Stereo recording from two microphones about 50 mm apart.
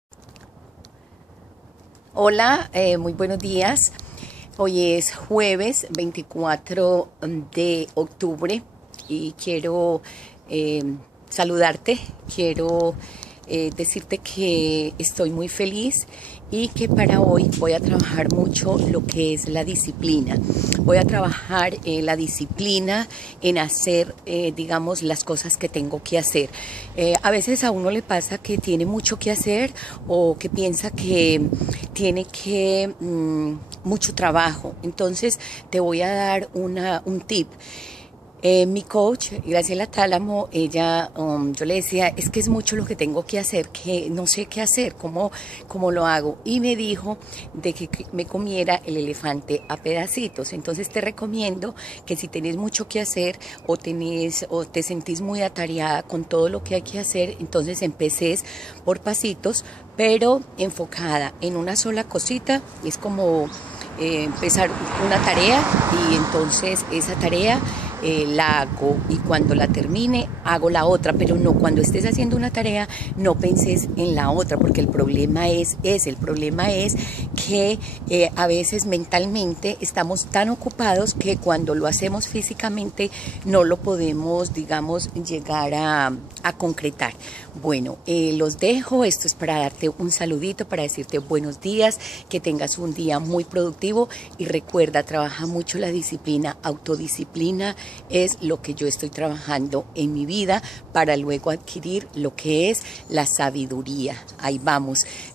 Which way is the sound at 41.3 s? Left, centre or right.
Left.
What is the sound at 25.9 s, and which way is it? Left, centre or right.
Speech, centre.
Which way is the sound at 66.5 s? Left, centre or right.
Left.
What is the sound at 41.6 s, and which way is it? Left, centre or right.
Speech, centre.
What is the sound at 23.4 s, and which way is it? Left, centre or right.
Speech, centre.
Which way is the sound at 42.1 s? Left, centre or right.
Left.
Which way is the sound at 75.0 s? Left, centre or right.
Left.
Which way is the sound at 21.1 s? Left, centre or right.
Left.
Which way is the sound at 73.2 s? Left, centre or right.
Left.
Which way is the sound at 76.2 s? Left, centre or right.
Left.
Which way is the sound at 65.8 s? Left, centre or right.
Right.